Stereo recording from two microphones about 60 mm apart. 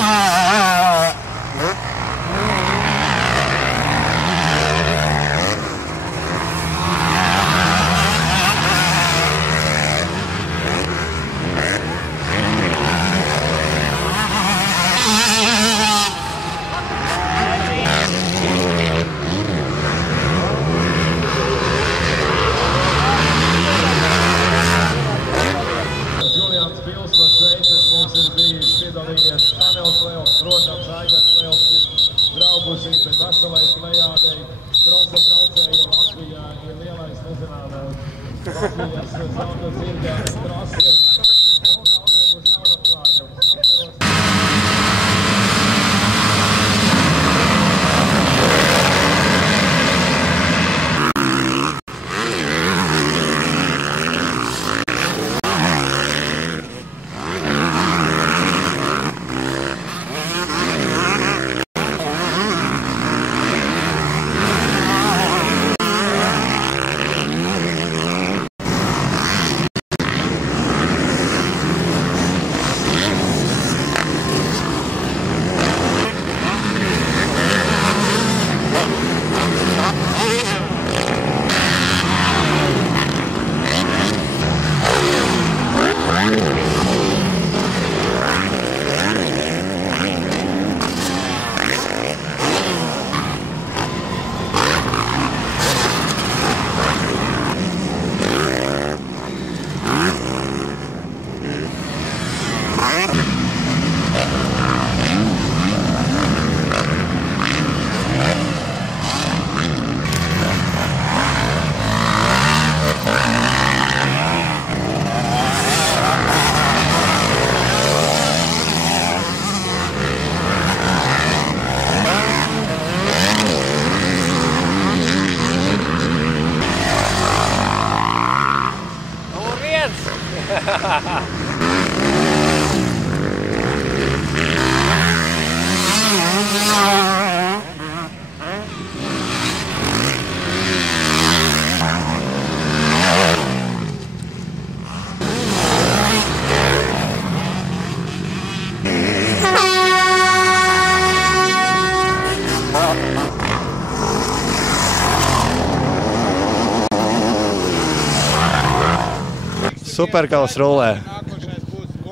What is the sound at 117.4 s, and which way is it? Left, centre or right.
Vehicle, left.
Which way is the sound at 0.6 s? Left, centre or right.
Centre.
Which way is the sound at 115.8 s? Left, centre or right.
Centre.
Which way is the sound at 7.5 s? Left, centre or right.
Centre.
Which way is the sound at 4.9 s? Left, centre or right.
Left.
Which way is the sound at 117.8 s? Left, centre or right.
Left.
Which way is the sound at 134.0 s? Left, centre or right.
Centre.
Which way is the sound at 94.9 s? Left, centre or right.
Right.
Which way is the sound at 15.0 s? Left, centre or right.
Centre.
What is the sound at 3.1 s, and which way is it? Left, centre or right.
Vehicle, centre.